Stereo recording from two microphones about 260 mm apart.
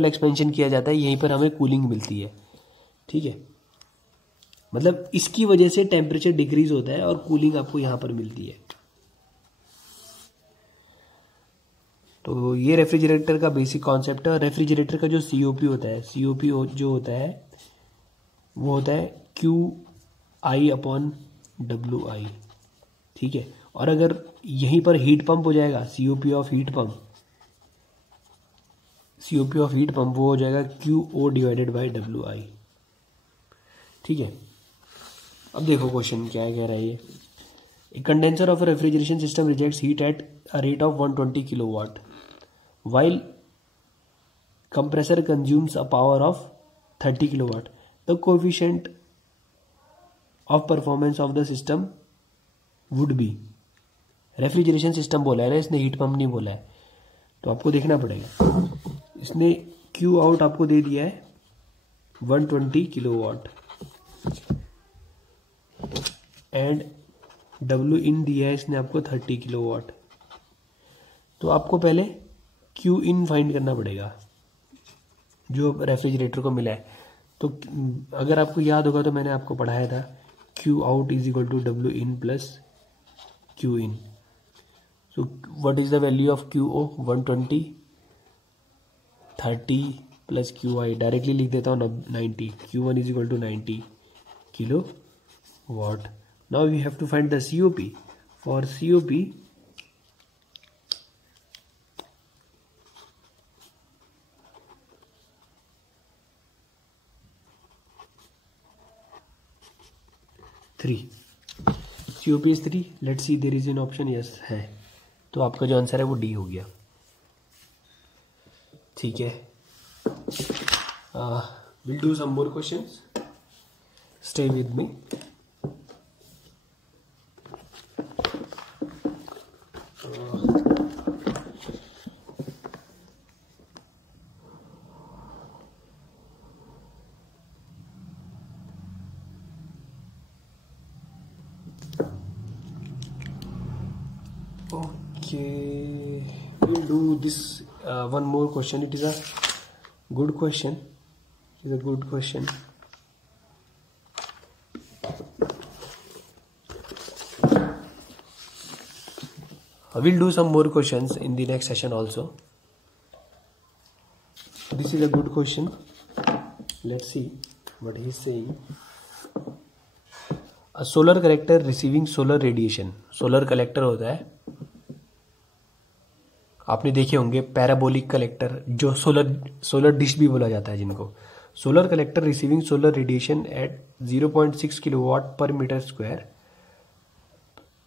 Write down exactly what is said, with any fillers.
Expansion किया जाता है, यहीं पर हमें कूलिंग मिलती है। ठीक है, मतलब इसकी वजह से टेम्परेचर डिक्रीज होता है और कूलिंग आपको यहाँ पर मिलती है। तो ये रेफ्रिजरेटर का बेसिक कॉन्सेप्ट है। रेफ्रिजरेटर का जो सीओपी होता है, सीओपी जो होता है वो होता है Q I upon W I. ठीक है, और अगर यहीं पर हीट पंप हो जाएगा, COP of heat pump, COP of heat pump वो हो जाएगा Q O divided by W I. ठीक है, अब देखो क्वेश्चन क्या है, कह रहा है ये ए condenser of a refrigeration system rejects heat at a rate of one hundred twenty kilowatt while compressor consumes a power of thirty kilowatt. The coefficient of performance of the system would be, refrigeration system बोला है ना इसने, heat pump नहीं बोला है, तो आपको देखना पड़ेगा। इसने क्यू आउट आपको दे दिया है one hundred twenty kilowatt and W in दिया है इसने आपको थर्टी किलोवाट। तो आपको पहले क्यू इन फाइंड करना पड़ेगा जो रेफ्रिजरेटर को मिला है। तो अगर आपको याद होगा तो मैंने आपको पढ़ाया था Q out is equal to W in plus Q in. So what is the value of Q O, one twenty, thirty plus Q I, directly लिख देता हूँ ninety, Q one is equal to ninety kilo watt. Now we have to find the C O P. For C O P, three. C O P is three. Let's see, there is an option. Yes है, तो आपका जो answer है वो D हो गया। ठीक है, uh, we'll do some more questions. Stay with me. Okay, we'll do this uh, one more question. It is a good question. It is a good question. I will do some more questions in the next session also. This is a good question. Let's see what he is saying. A solar collector receiving solar radiation. Solar collector होता है, आपने देखे होंगे parabolic collector, जो solar solar dish भी बोला जाता है जिनको। Solar collector receiving solar radiation eight zero point six kilowatt पर मीटर स्क्वायर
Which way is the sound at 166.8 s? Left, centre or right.
Left.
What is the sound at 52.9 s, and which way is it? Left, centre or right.
Speech, left.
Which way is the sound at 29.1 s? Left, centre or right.
Centre.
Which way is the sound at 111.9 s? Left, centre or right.
Centre.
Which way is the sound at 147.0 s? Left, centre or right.
Centre.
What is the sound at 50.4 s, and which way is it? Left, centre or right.
Speech, left.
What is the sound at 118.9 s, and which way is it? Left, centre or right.
Speech, centre.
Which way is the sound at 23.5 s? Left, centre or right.
Left.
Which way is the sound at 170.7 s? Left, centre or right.
Centre.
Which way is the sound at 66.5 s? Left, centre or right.
Left.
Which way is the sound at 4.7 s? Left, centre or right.
Left.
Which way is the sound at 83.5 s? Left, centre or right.
Left.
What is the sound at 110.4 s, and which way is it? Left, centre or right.
Dog, left.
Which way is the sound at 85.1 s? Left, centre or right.
Left.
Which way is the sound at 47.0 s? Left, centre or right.
Left.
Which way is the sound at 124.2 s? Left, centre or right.
Centre.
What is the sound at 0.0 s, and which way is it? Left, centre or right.
Speech, left.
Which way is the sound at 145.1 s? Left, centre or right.
Centre.